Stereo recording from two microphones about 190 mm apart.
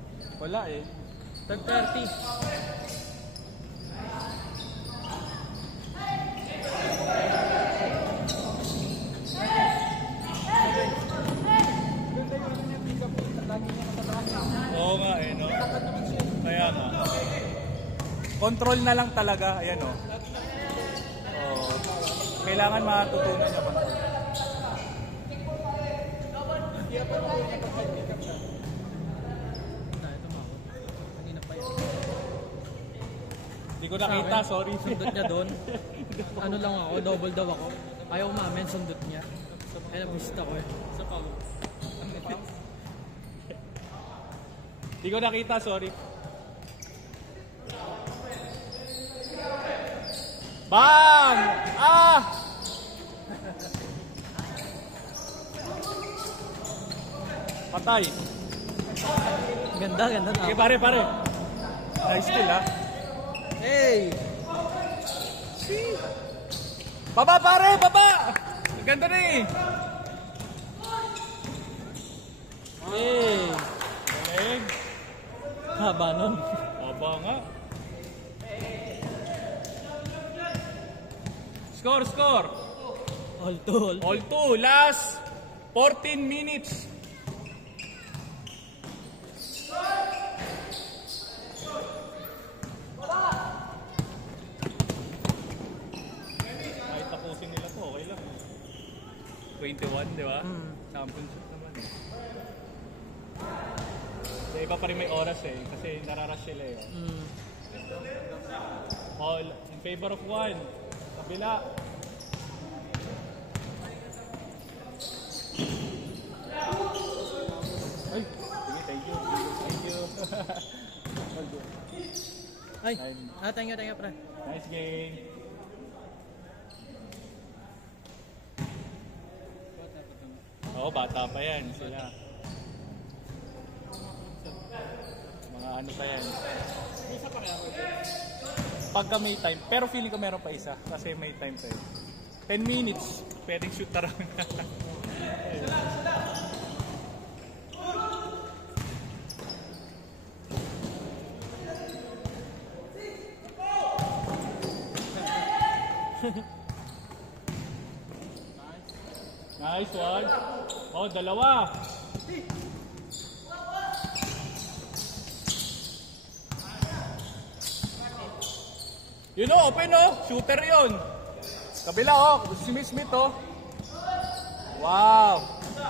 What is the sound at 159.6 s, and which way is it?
Speech, 35° right (ahead or behind).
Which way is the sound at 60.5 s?
45° right (ahead or behind).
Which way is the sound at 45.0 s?
35° right (ahead or behind).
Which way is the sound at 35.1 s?
60° left (ahead or behind).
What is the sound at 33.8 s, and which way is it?
A man's voice, 30° right (ahead or behind).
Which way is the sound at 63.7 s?
70° left (ahead or behind).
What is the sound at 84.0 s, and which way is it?
A man's voice, 55° right (ahead or behind).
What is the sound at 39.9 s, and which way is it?
A man's voice, 50° left (ahead or behind).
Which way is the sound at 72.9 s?
30° right (ahead or behind).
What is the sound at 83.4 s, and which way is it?
Speech, 35° left (ahead or behind).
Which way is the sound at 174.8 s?
20° right (ahead or behind).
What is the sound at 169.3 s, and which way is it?
A man's voice, 45° right (ahead or behind).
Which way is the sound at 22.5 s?
15° right (ahead or behind).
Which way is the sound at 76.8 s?
40° right (ahead or behind).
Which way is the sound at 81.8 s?
65° right (ahead or behind).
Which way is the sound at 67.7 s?
35° right (ahead or behind).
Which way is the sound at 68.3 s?
60° right (ahead or behind).